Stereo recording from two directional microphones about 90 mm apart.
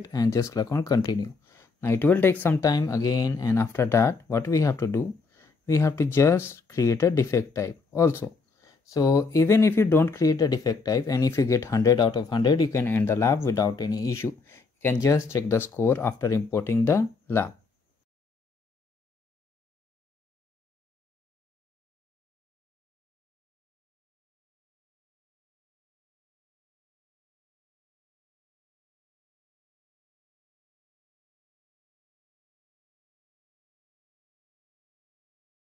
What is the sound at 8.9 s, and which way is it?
Speech, 40° left (ahead or behind).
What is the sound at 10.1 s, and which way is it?
Speech, 40° left (ahead or behind).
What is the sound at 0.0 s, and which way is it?
Speech, 45° left (ahead or behind).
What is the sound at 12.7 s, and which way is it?
Speech, 25° left (ahead or behind).